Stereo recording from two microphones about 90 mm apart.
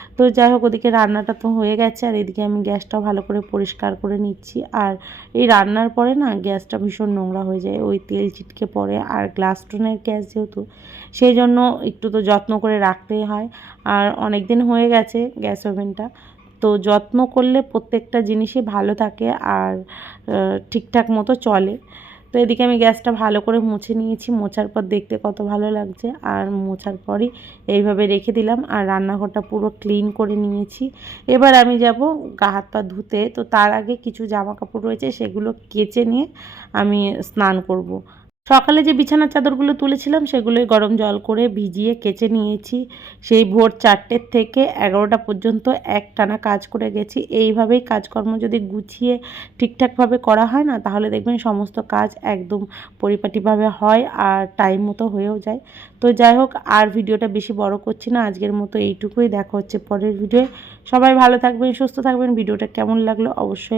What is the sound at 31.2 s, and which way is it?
A woman's voice, 35° right (ahead or behind).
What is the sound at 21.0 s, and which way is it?
Speech, 10° right (ahead or behind).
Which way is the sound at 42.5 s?
35° right (ahead or behind).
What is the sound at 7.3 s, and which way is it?
Speech, 30° right (ahead or behind).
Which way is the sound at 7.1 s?
15° right (ahead or behind).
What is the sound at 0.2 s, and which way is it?
Speech, 30° right (ahead or behind).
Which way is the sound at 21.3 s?
20° right (ahead or behind).